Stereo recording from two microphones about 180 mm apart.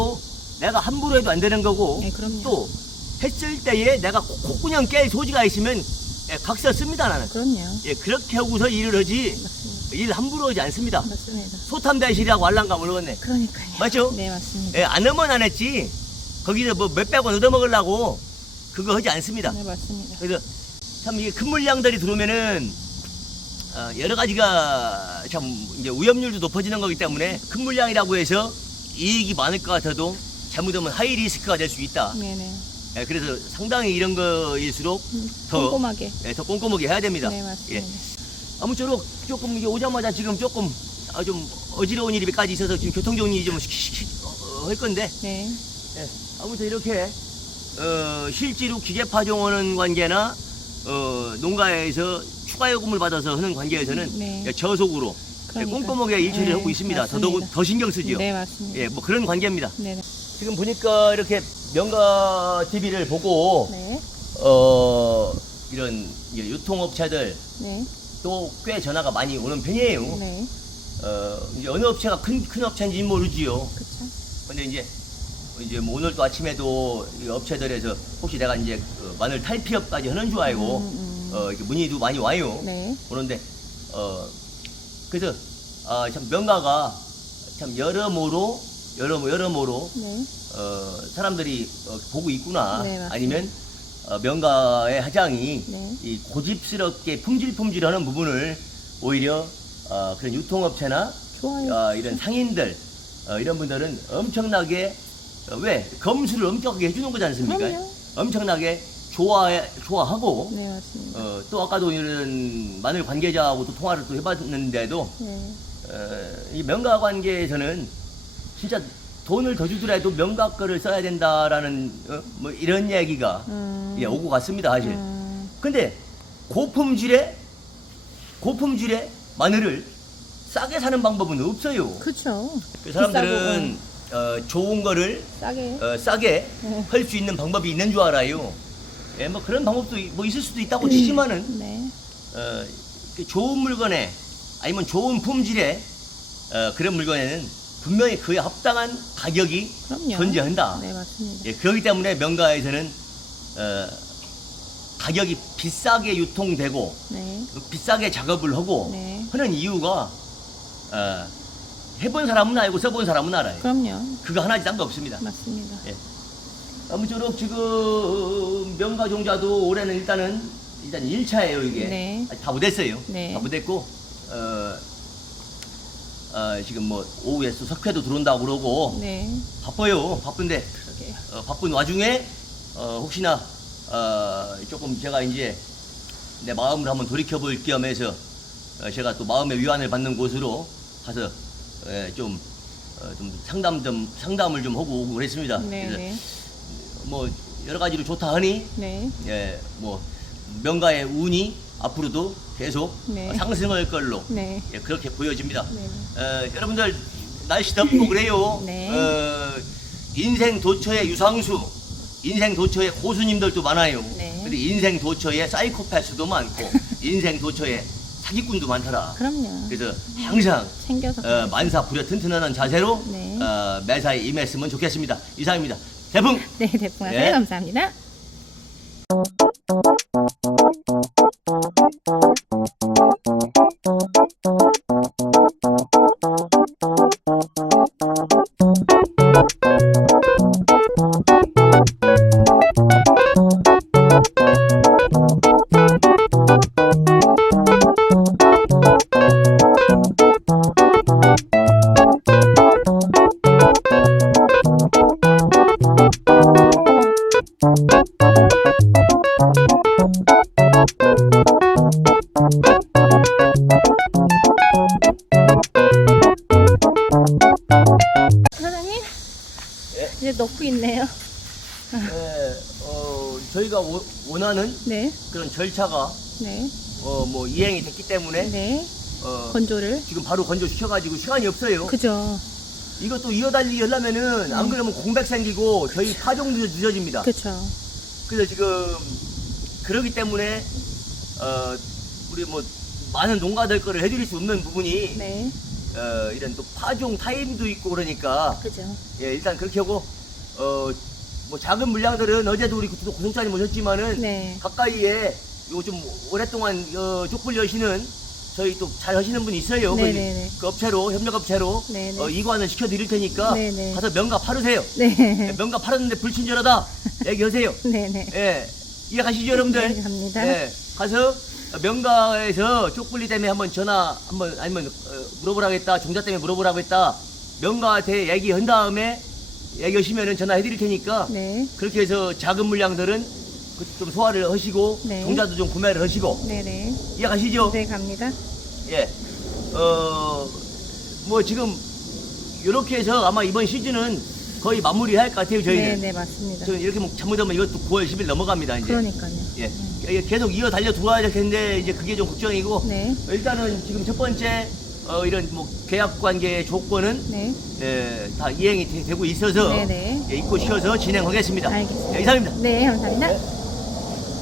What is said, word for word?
내가 함부로 해도 안 되는 거고 네, 그럼요. 또 했을 때에 내가 콧구녕 깰 소지가 있으면 예, 각서 씁니다 나는. 그럼요. 예, 그렇게 하고서 일을 하지. 맞습니다. 일 함부로 하지 않습니다. 맞습니다. 소탐대실이라고 알란가 모르겠네. 그러니까요. 맞죠? 네 맞습니다. 예, 안 하면 안 했지. 거기서 뭐 몇백 원 얻어먹으려고 그거 하지 않습니다. 네 맞습니다. 그래서 참 이게 큰 물량들이 들어오면은 어, 여러 가지가 참 이제 위험률도 높아지는 거기 때문에 큰 물량이라고 해서 이익이 많을 것 같아도 잘못하면 하이 리스크가 될 수 있다. 네네. 예, 그래서 상당히 이런 거일수록 음, 더 꼼꼼하게, 예, 더 꼼꼼하게 해야 됩니다. 네 맞습니다. 예. 아무쪼록 조금 이게 오자마자 지금 조금 아, 좀 어지러운 일이까지 있어서 지금 교통 정리 좀 어, 할 건데. 네. 예, 아무튼 이렇게 어, 실제로 기계 파종하는 관계나 어, 농가에서 추가 요금을 받아서 하는 관계에서는 네. 예, 저속으로 예, 꼼꼼하게 일처리를 네, 하고 있습니다. 더더욱 더 신경 쓰죠. 네 맞습니다. 예, 뭐 그런 관계입니다. 네. 지금 보니까 이렇게 명가 티비를 보고 네. 어 이런 유통업체들 네. 또 꽤 전화가 많이 오는 편이에요. 네. 어 이제 어느 업체가 큰 큰 업체인지 모르지요. 그렇죠. 근데 이제 이제 뭐 오늘도 아침에도 이 업체들에서 혹시 내가 이제 그 마늘 탈피업까지 하는 줄 알고 음, 음. 어 이렇게 문의도 많이 와요. 네. 그런데 어 그래서 아 참 명가가 참 여러모로 여러모 여러모로 네. 어, 사람들이 어, 보고 있구나. 네, 아니면 어, 명가의 하장이 네. 이 고집스럽게 품질품질하는 부분을 오히려 어, 그런 유통업체나 어, 이런 상인들 어, 이런 분들은 엄청나게 어, 왜 검수를 엄청나게 해주는 거지 않습니까? 그럼요. 엄청나게 좋아해 좋아하고 네, 맞습니다. 어, 또 아까도 이런 마늘 관계자하고 또 통화를 또 해봤는데도 네. 어, 이 명가 관계에서는 진짜 돈을 더 주더라도 명가 거를 써야 된다라는 어? 뭐 이런 얘기가 음. 예, 오고 갔습니다 사실. 음. 근데 고품질의 고품질의 마늘을 싸게 사는 방법은 없어요. 그렇죠. 그 사람들은 어, 좋은 거를 싸게, 어, 싸게 네. 할 수 있는 방법이 있는 줄 알아요. 예, 뭐 그런 방법도 뭐 있을 수도 있다고 치지만은 네. 어, 좋은 물건에 아니면 좋은 품질의 어, 그런 물건에는 분명히 그에 합당한 가격이 그럼요. 존재한다. 네, 맞습니다. 예, 그렇기 때문에 명가에서는 어, 가격이 비싸게 유통되고 네. 비싸게 작업을 하고 네. 하는 이유가 어, 해본 사람은 알고 써본 사람은 알아요. 그럼요. 그거 하나지 딴 거 없습니다. 맞습니다. 예. 아무쪼록 지금 명가 종자도 올해는 일단은 일단 일 차예요 이게. 네. 다 못했어요. 네. 다 못했고 어, 어, 지금 뭐 오후에 석회도 들어온다고 그러고 네. 바빠요. 바쁜데 어, 바쁜 와중에 어, 혹시나 어, 조금 제가 이제 내 마음을 한번 돌이켜볼 겸해서 제가 또 마음의 위안을 받는 곳으로 가서 좀, 좀 상담 좀 상담을 좀 하고 오고 그랬습니다. 그래서 뭐 여러 가지로 좋다 하니 네. 예, 뭐 명가의 운이 앞으로도 계속 네. 상승할 걸로 네. 예, 그렇게 보여집니다. 네. 어, 여러분들 날씨 덥고 그래요. 네. 어, 인생 도처의 유상수, 인생 도처의 고수님들도 많아요. 네. 근데 인생 도처의 사이코패스도 많고 인생 도처의 사기꾼도 많더라. 그럼요. 그래서 항상 챙겨서 어, 만사부려 튼튼한 자세로 네. 어, 매사에 임했으면 좋겠습니다. 이상입니다. 대풍. 네, 대풍하세요. 네. 감사합니다. 사장님, 네? 이제 넣고 있네요. 네, 어, 저희가 오, 원하는 네. 그런 절차가 네. 어, 뭐 이행이 됐기 때문에 네. 어, 건조를 지금 바로 건조시켜가지고 시간이 없어요. 그죠. 이것도 이어달리기 하려면은 네. 안 그러면 공백 생기고 저희 파종도 늦어집니다. 그렇죠. 그래서 지금 그러기 때문에 어, 우리 뭐 많은 농가들 거를 해드릴 수 없는 부분이 네. 어, 이런 또 파종 타임도 있고 그러니까 그죠. 예, 일단 그렇게 하고 어, 뭐 작은 물량들은 어제도 우리 고송자님 오셨지만은 네. 가까이에 요 좀 오랫동안 어, 족불 여시는 저희 또 잘 하시는 분이 있어요. 그, 그 업체로 협력업체로 어, 이관을 시켜드릴 테니까 네네. 가서 명가 팔으세요. 네. 명가 팔았는데 불친절하다 얘기하세요. 네네. 예, 이해가시죠 여러분들? 네, 갑니다. 예, 가서 명가에서 쪽불리 때문에 한번 전화 한번 아니면 어, 물어보라겠다, 종자 때문에 물어보라겠다 명가한테 얘기한 다음에 얘기하시면은 전화해 드릴 테니까 네. 그렇게 해서 작은 물량들은 좀 소화를 하시고 네. 종자도 좀 구매를 하시고 네네. 이해가시죠? 네, 갑니다. 예, 어, 뭐 지금 이렇게 해서 아마 이번 시즌은 거의 마무리할 것 같아요 저희는. 네, 네 맞습니다. 저는 이렇게 뭐 잘못하면 이것도 구월 십일 넘어갑니다 이제. 그러니까요. 예, 네. 계속 이어 달려 들어와야 될 텐데 이제 그게 좀 걱정이고. 네. 일단은 지금 첫 번째 어, 이런 뭐 계약 관계 조건은 네. 예, 다 이행이 되, 되고 있어서 네, 네. 예, 입고시켜서 진행하겠습니다. 알겠습니다. 예, 이상입니다. 네, 감사합니다. 네.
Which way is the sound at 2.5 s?
5° right (ahead or behind).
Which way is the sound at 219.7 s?
5° left (ahead or behind).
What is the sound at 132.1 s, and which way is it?
Speech, 20° left (ahead or behind).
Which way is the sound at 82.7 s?
20° left (ahead or behind).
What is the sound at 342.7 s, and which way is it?
Speech, 5° left (ahead or behind).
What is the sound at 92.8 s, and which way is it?
Speech, 20° left (ahead or behind).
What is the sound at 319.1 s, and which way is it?
Speech, centre (ahead or behind).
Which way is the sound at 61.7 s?
5° right (ahead or behind).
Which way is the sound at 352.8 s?
15° left (ahead or behind).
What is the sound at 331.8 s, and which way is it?
Speech, centre (ahead or behind).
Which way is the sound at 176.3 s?
5° left (ahead or behind).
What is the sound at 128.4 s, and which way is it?
Speech, centre (ahead or behind).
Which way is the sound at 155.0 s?
Centre (ahead or behind).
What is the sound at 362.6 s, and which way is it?
Speech, 20° left (ahead or behind).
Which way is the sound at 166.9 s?
10° left (ahead or behind).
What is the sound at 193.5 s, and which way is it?
Speech, 5° left (ahead or behind).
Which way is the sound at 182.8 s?
Centre (ahead or behind).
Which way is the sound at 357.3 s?
15° left (ahead or behind).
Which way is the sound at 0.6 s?
10° right (ahead or behind).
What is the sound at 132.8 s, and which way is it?
Speech, 5° left (ahead or behind).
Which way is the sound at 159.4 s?
5° right (ahead or behind).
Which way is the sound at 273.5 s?
20° left (ahead or behind).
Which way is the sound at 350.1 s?
Centre (ahead or behind).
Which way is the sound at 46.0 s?
5° right (ahead or behind).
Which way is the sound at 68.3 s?
5° right (ahead or behind).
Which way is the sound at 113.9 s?
5° right (ahead or behind).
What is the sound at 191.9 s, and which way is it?
Speech, centre (ahead or behind).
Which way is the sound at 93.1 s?
5° right (ahead or behind).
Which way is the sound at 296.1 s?
10° left (ahead or behind).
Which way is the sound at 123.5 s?
15° left (ahead or behind).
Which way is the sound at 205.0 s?
Centre (ahead or behind).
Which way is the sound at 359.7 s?
15° left (ahead or behind).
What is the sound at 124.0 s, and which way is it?
Speech, centre (ahead or behind).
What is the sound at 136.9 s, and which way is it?
Speech, centre (ahead or behind).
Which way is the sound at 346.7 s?
Centre (ahead or behind).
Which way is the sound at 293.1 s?
5° left (ahead or behind).